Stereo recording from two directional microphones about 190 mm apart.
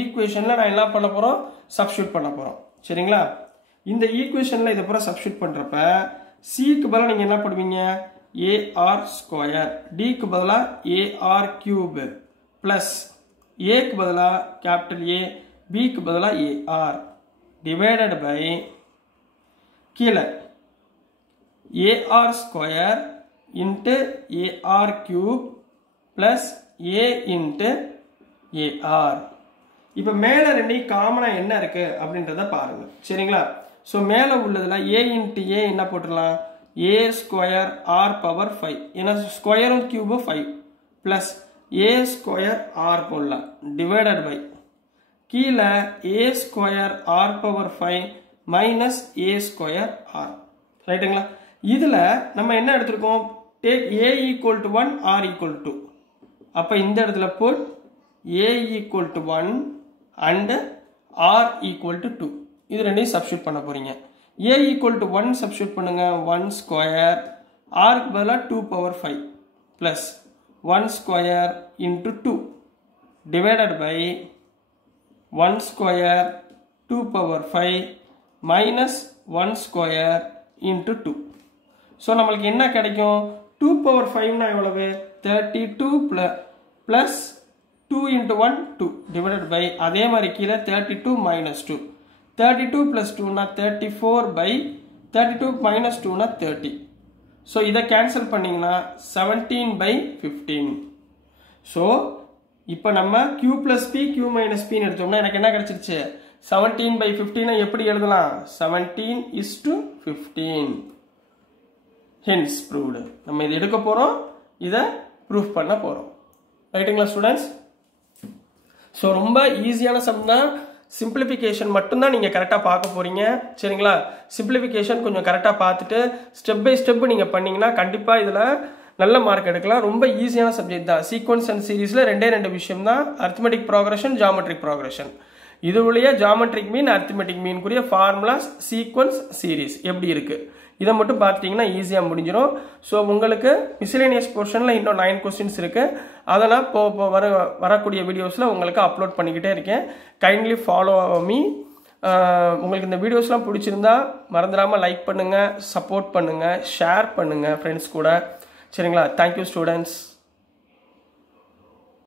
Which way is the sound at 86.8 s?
30° left (ahead or behind).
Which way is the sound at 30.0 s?
40° left (ahead or behind).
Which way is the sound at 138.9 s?
10° right (ahead or behind).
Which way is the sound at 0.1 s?
30° left (ahead or behind).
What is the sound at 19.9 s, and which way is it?
Speech, 35° left (ahead or behind).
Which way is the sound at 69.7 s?
35° left (ahead or behind).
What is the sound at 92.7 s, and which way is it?
Speech, 35° left (ahead or behind).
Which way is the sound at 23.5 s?
35° left (ahead or behind).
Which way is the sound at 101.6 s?
40° left (ahead or behind).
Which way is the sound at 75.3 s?
35° left (ahead or behind).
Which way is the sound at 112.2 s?
25° left (ahead or behind).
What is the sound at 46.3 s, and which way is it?
Speech, 40° left (ahead or behind).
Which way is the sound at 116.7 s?
25° left (ahead or behind).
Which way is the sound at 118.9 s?
40° left (ahead or behind).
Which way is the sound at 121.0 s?
Centre (ahead or behind).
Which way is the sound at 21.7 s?
30° left (ahead or behind).